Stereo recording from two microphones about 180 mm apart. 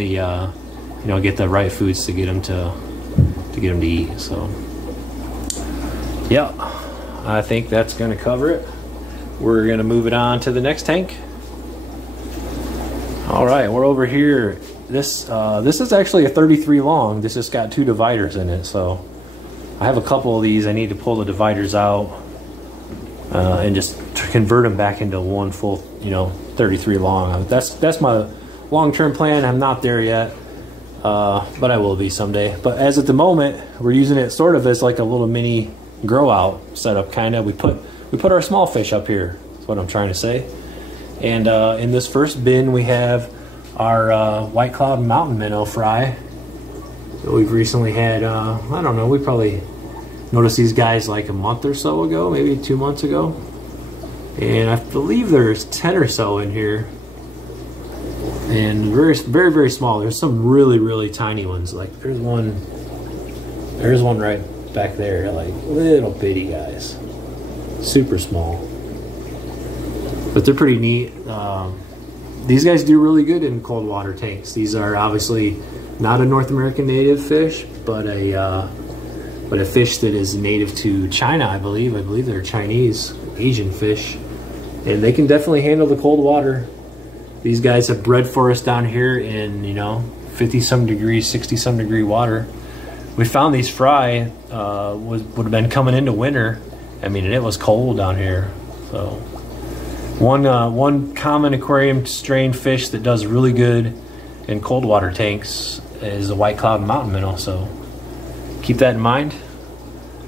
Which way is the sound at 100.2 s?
10° left (ahead or behind).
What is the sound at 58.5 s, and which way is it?
Speech, 20° right (ahead or behind).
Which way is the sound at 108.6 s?
5° right (ahead or behind).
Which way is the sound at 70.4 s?
20° right (ahead or behind).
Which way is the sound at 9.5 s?
5° right (ahead or behind).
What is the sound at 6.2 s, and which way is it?
Speech, 10° right (ahead or behind).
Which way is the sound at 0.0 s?
5° right (ahead or behind).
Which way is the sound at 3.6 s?
Centre (ahead or behind).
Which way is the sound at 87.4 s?
15° right (ahead or behind).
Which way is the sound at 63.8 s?
15° right (ahead or behind).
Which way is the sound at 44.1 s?
10° right (ahead or behind).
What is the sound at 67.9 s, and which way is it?
Speech, 20° right (ahead or behind).